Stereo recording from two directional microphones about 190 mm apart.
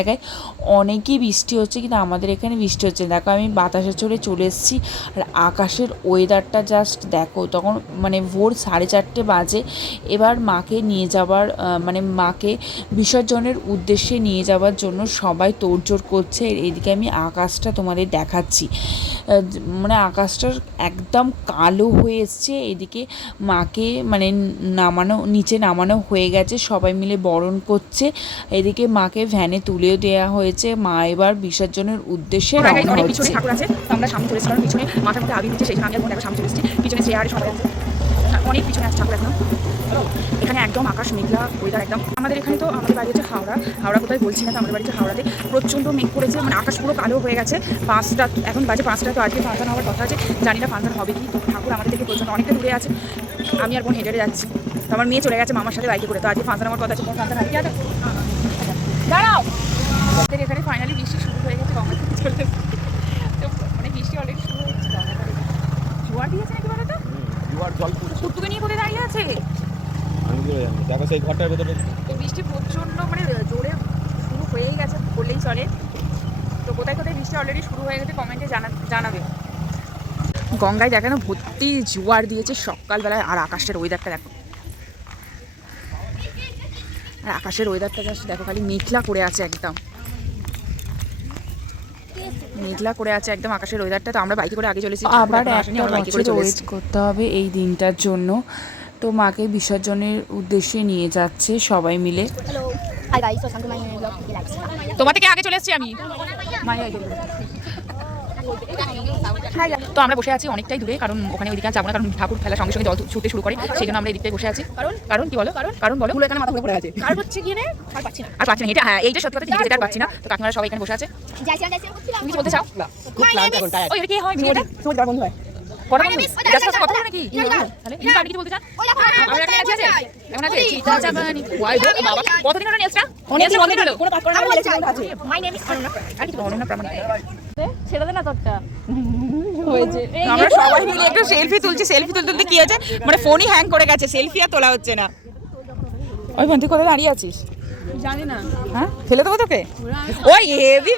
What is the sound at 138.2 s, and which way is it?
A woman's voice, 15° right (ahead or behind).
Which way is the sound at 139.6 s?
25° right (ahead or behind).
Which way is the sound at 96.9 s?
20° left (ahead or behind).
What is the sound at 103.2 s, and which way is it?
Speech, 15° right (ahead or behind).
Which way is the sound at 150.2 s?
20° right (ahead or behind).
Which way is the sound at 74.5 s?
15° right (ahead or behind).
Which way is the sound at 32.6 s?
5° right (ahead or behind).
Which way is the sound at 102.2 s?
10° left (ahead or behind).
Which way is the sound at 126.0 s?
60° right (ahead or behind).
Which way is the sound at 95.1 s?
25° left (ahead or behind).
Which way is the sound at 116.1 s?
15° left (ahead or behind).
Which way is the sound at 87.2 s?
15° right (ahead or behind).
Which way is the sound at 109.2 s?
Centre (ahead or behind).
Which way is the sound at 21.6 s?
35° left (ahead or behind).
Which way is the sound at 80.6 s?
15° right (ahead or behind).